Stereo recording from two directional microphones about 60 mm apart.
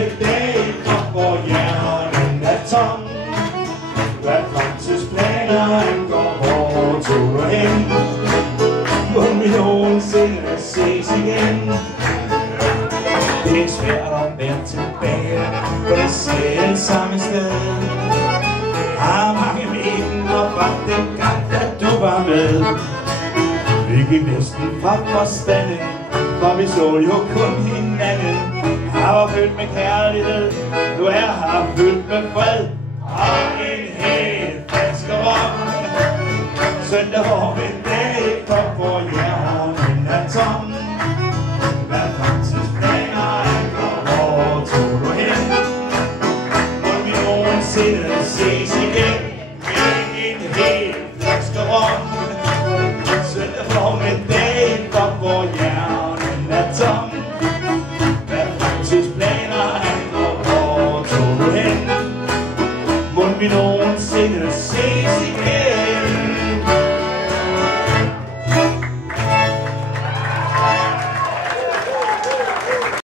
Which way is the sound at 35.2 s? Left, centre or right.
Right.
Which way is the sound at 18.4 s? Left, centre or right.
Right.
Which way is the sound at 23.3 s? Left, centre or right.
Right.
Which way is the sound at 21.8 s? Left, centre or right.
Centre.